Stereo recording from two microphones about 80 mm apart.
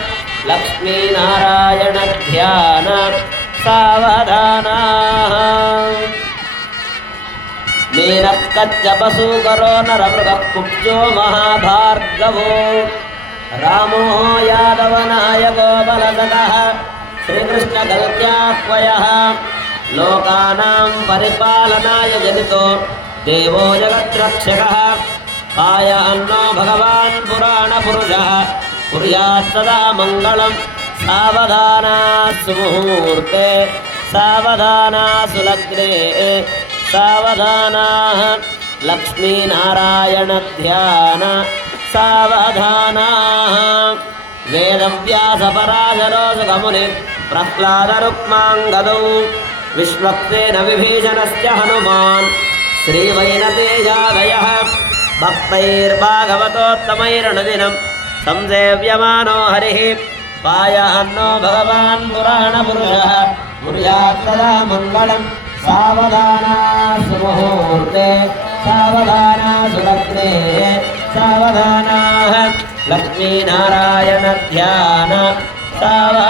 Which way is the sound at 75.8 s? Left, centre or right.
Left.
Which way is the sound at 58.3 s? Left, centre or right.
Centre.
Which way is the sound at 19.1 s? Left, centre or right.
Right.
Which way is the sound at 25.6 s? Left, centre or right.
Right.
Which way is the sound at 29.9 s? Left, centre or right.
Right.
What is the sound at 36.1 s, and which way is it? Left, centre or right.
Music, right.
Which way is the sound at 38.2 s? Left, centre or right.
Right.